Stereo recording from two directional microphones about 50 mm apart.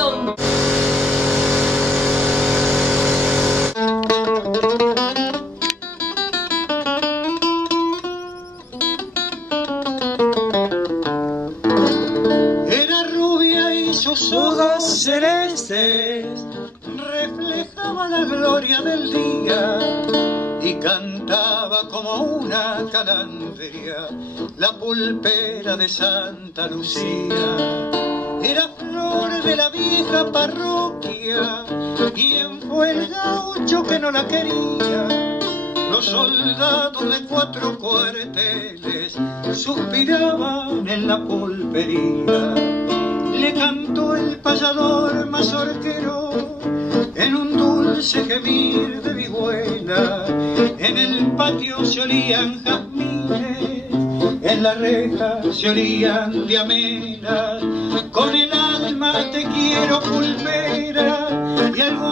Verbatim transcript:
Era rubia y sus ojos celestes reflejaban la gloria del día y cantaba como una calandria la pulpera de Santa Lucía. Era flor de la vieja parroquia, quien fue el gaucho que no la quería. Los soldados de cuatro cuarteles suspiraban en la pulpería. Le cantó el payador mazorquero en un dulce gemir de vihuela. En el patio se olían jazmines, en la reja se olían diamelas. Con el alma te quiero, pulpera, y algún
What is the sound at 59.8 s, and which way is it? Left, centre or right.
Music, right.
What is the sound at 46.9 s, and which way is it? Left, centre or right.
Music, left.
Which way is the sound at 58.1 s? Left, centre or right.
Centre.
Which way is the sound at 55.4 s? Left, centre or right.
Right.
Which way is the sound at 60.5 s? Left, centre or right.
Right.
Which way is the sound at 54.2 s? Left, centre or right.
Left.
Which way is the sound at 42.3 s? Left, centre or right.
Left.